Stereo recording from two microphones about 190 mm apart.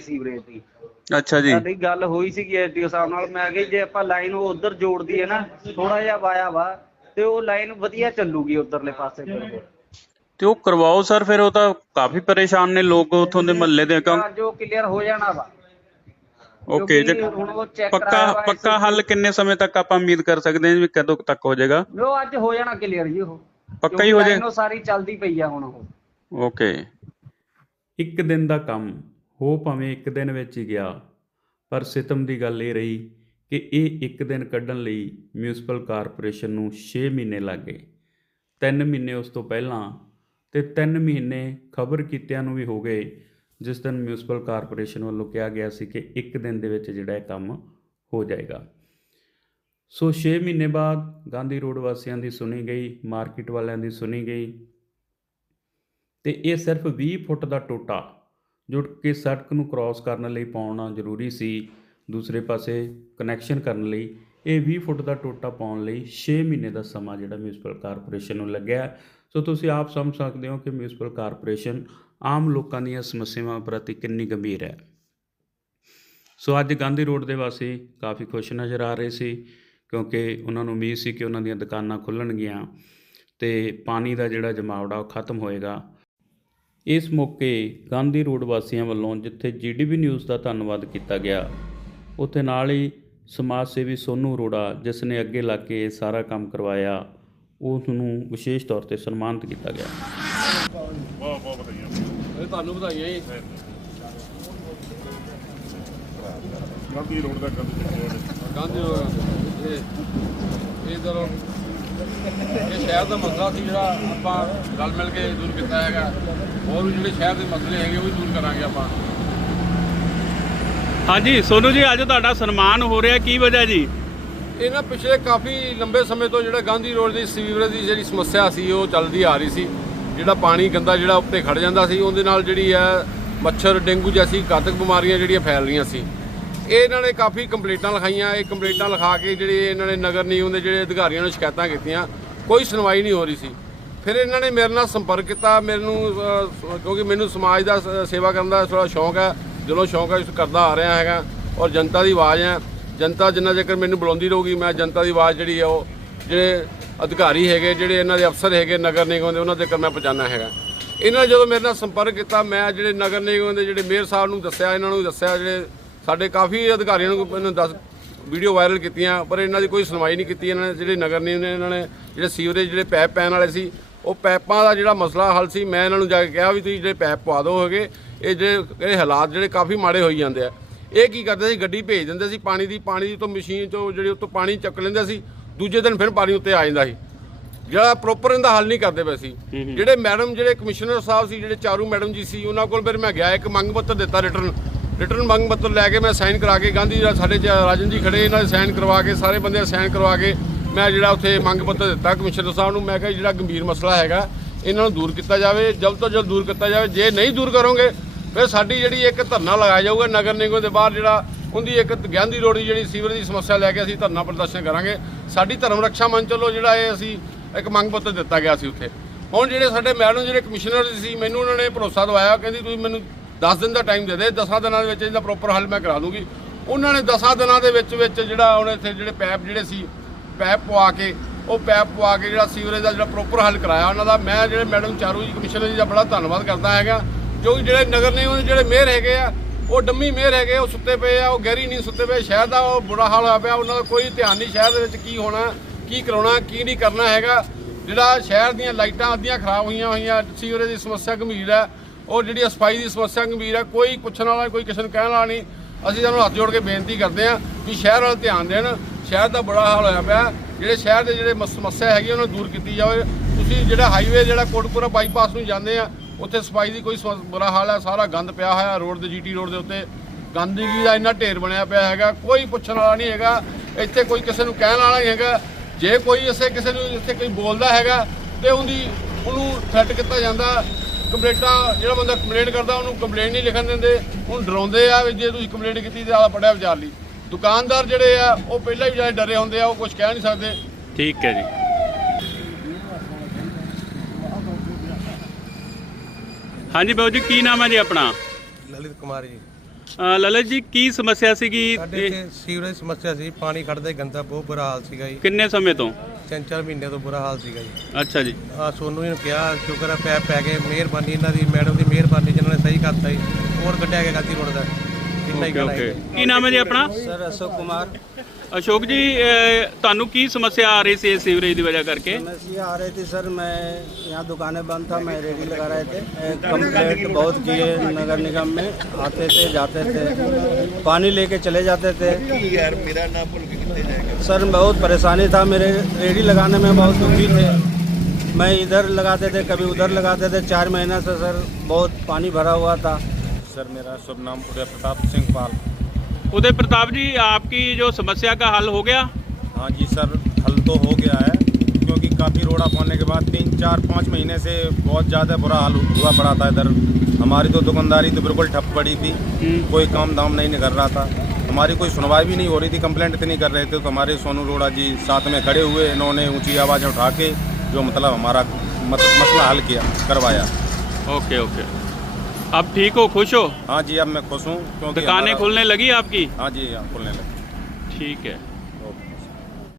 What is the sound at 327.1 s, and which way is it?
Speech, 10° right (ahead or behind).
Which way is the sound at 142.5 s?
5° right (ahead or behind).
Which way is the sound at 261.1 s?
Centre (ahead or behind).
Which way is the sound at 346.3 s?
Centre (ahead or behind).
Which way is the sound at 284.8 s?
Centre (ahead or behind).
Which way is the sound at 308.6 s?
Centre (ahead or behind).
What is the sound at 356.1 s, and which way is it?
Speech, 10° right (ahead or behind).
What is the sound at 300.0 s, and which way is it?
Speech, centre (ahead or behind).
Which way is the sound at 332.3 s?
75° right (ahead or behind).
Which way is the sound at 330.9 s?
10° right (ahead or behind).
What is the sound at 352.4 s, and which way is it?
Speech, 10° right (ahead or behind).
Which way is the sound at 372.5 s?
Centre (ahead or behind).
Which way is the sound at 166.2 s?
5° right (ahead or behind).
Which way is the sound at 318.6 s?
Centre (ahead or behind).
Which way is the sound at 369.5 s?
10° right (ahead or behind).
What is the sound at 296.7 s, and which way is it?
Speech, centre (ahead or behind).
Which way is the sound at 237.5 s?
Centre (ahead or behind).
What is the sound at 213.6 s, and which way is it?
A man's voice, centre (ahead or behind).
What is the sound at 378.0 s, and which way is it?
Speech, centre (ahead or behind).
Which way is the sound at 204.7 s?
Centre (ahead or behind).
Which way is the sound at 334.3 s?
10° right (ahead or behind).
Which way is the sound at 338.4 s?
10° right (ahead or behind).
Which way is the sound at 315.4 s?
Centre (ahead or behind).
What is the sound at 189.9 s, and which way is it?
Speech, 5° right (ahead or behind).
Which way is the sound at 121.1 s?
Centre (ahead or behind).